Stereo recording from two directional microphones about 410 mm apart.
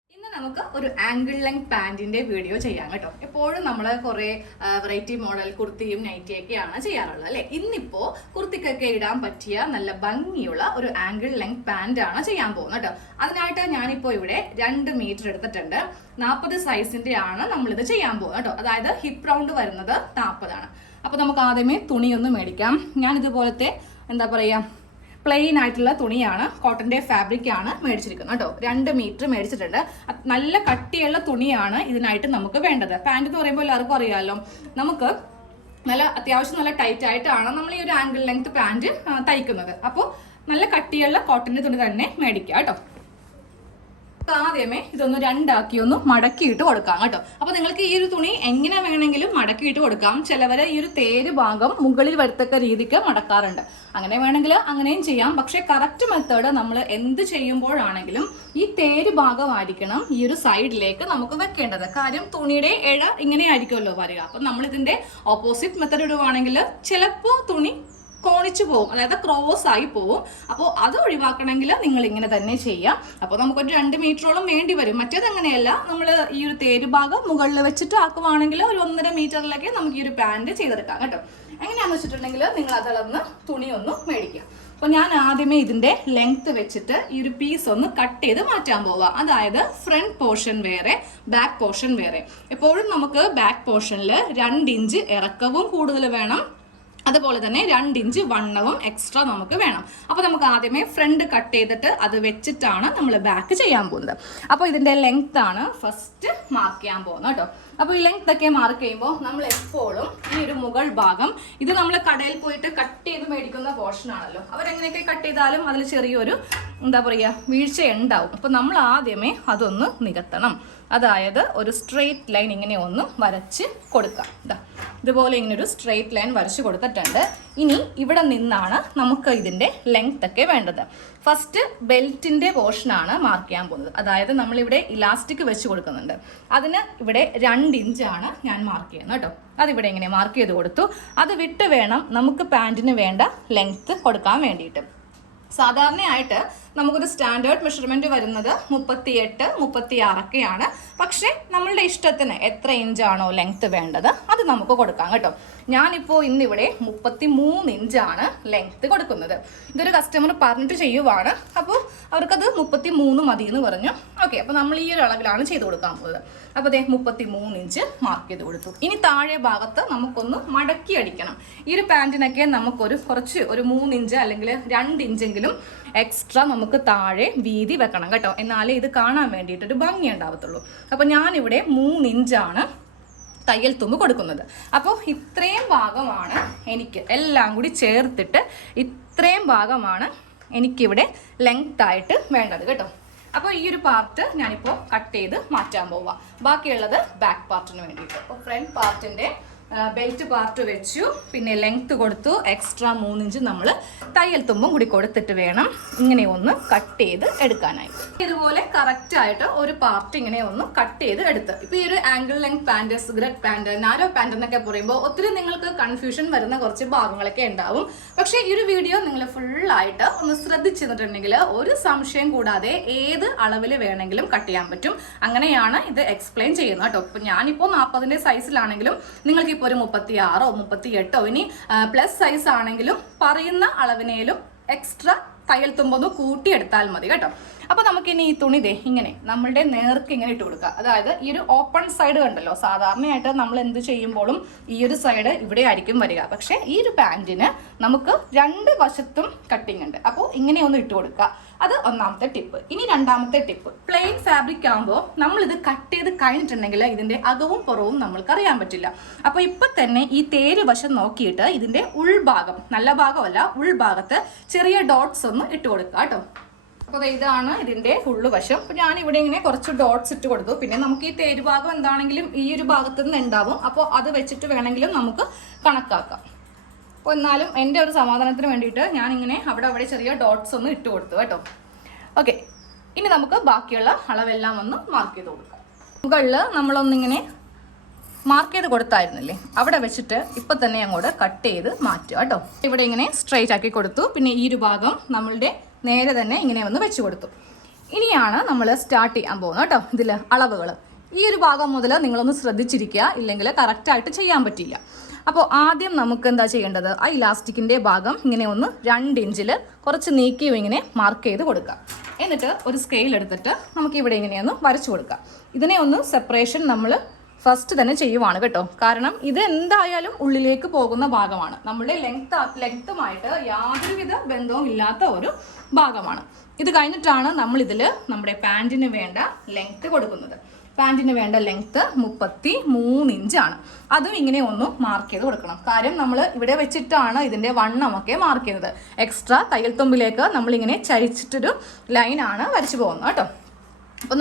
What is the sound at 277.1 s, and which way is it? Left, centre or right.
A woman's voice, centre.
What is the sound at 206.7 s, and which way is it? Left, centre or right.
A woman's voice, right.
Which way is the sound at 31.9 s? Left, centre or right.
Centre.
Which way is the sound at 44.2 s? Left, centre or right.
Centre.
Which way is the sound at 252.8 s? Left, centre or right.
Centre.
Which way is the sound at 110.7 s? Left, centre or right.
Centre.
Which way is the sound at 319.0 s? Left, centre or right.
Centre.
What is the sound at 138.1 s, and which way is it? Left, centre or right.
A woman's voice, centre.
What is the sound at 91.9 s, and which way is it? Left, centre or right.
A woman's voice, centre.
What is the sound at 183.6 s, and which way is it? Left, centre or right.
A woman's voice, centre.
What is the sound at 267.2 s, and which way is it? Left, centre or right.
A woman's voice, right.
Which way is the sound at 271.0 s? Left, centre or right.
Right.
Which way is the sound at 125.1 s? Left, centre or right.
Centre.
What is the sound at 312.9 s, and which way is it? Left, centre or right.
A woman's voice, centre.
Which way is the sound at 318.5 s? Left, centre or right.
Centre.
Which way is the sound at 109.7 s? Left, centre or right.
Left.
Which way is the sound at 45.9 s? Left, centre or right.
Centre.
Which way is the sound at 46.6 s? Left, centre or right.
Centre.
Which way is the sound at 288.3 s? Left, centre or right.
Centre.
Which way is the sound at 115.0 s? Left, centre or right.
Right.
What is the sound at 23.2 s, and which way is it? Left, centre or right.
A woman's voice, centre.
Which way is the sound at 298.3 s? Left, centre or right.
Centre.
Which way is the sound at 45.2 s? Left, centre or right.
Centre.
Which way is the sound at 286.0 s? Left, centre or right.
Centre.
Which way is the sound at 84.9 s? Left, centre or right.
Centre.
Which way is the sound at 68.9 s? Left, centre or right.
Centre.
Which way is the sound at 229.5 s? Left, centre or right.
Right.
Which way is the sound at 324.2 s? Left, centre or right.
Centre.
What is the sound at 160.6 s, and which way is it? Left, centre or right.
A woman's voice, centre.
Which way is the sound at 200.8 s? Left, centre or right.
Right.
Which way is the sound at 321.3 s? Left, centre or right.
Centre.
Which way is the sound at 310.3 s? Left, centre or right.
Centre.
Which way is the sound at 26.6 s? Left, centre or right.
Centre.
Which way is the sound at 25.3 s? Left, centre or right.
Centre.